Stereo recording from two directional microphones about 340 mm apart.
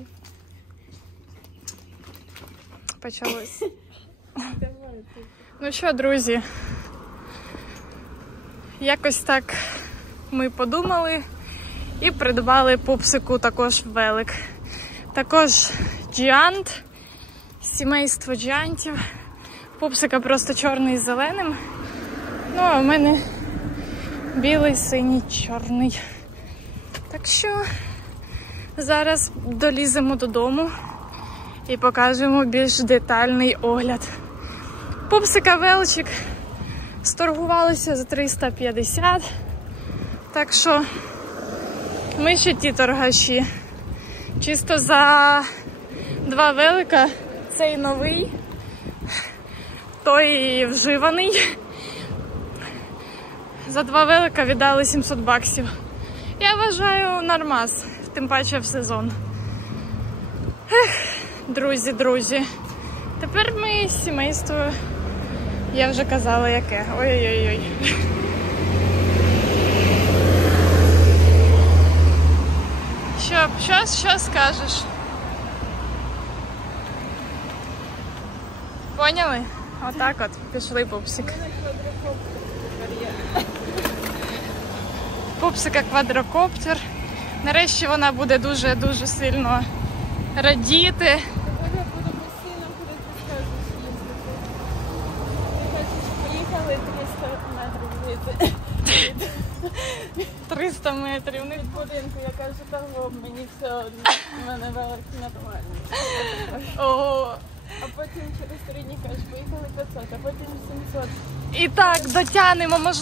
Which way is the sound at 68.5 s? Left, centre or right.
Left.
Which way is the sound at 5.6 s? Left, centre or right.
Centre.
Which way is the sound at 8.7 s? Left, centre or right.
Centre.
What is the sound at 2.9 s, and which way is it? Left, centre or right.
A woman's voice, centre.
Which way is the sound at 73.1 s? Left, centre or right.
Centre.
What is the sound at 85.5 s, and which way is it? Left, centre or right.
Speech, centre.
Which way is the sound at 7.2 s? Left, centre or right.
Centre.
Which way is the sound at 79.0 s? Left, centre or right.
Centre.